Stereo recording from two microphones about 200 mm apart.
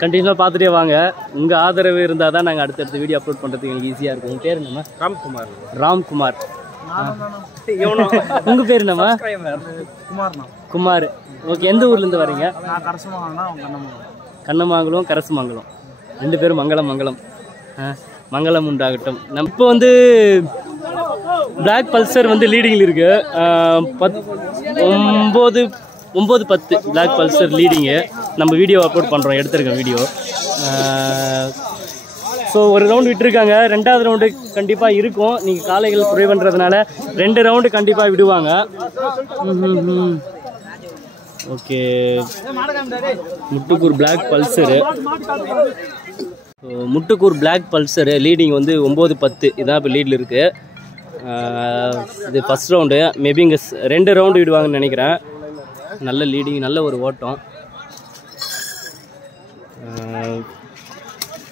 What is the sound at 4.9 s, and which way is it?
A man's voice, 10° left (ahead or behind).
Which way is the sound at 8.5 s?
15° right (ahead or behind).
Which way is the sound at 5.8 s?
15° right (ahead or behind).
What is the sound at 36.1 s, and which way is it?
A man's voice, 15° right (ahead or behind).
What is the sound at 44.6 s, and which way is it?
Speech, 30° right (ahead or behind).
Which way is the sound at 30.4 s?
15° right (ahead or behind).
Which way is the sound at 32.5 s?
15° right (ahead or behind).